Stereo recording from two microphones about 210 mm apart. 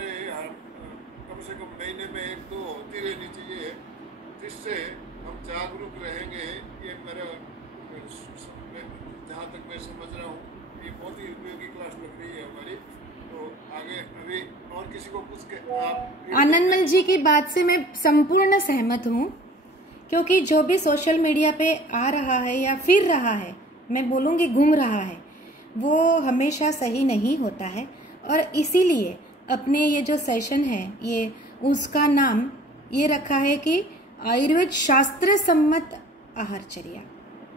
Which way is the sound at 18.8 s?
40° left (ahead or behind).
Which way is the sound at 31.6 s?
50° left (ahead or behind).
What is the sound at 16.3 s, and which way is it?
A woman's voice, 40° left (ahead or behind).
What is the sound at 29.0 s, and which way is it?
A woman's voice, 35° left (ahead or behind).